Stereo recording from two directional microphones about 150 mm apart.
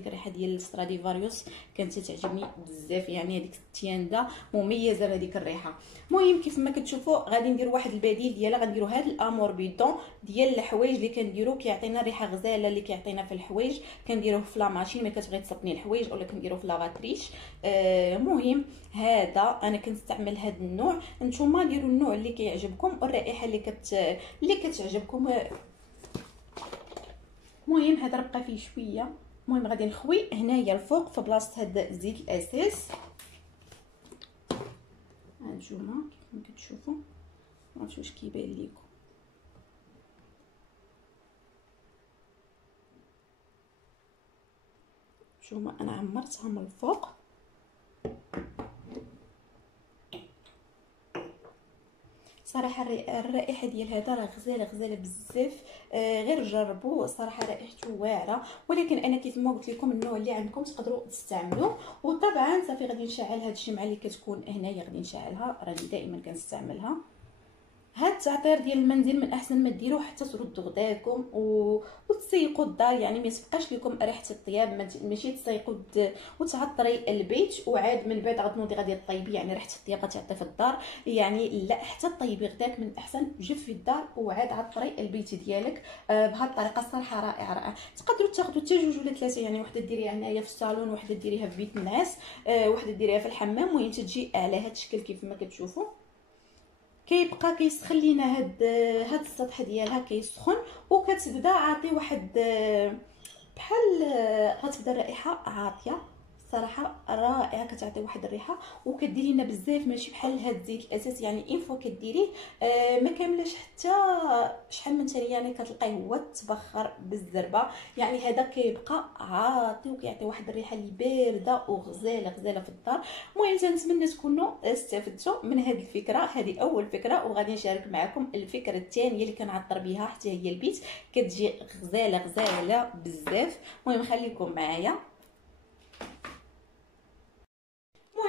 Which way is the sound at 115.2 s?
45° left (ahead or behind).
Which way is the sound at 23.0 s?
45° left (ahead or behind).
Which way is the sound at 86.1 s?
35° left (ahead or behind).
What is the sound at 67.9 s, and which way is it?
A woman's voice, 45° left (ahead or behind).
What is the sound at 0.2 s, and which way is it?
Speech, 45° left (ahead or behind).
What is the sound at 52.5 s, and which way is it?
A woman's voice, 40° left (ahead or behind).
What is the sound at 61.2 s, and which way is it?
A woman's voice, 40° left (ahead or behind).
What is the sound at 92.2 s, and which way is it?
Speech, 45° left (ahead or behind).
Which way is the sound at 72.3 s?
40° left (ahead or behind).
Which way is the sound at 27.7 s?
35° left (ahead or behind).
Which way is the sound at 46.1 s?
50° left (ahead or behind).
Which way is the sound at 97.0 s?
50° left (ahead or behind).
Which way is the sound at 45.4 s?
50° left (ahead or behind).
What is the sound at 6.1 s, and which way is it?
Speech, 45° left (ahead or behind).